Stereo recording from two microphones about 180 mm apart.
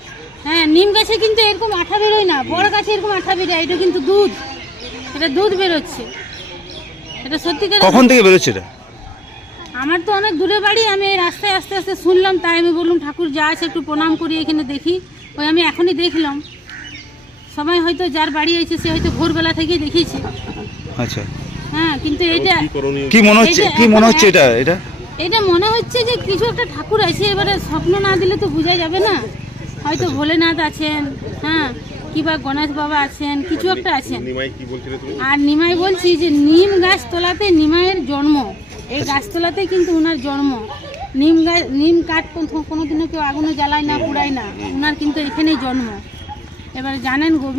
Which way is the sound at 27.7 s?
30° left (ahead or behind).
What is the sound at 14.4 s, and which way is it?
Speech, 5° left (ahead or behind).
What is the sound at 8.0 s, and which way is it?
Speech, 30° left (ahead or behind).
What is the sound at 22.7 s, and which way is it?
Speech, 50° left (ahead or behind).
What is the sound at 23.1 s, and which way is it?
Speech, 35° left (ahead or behind).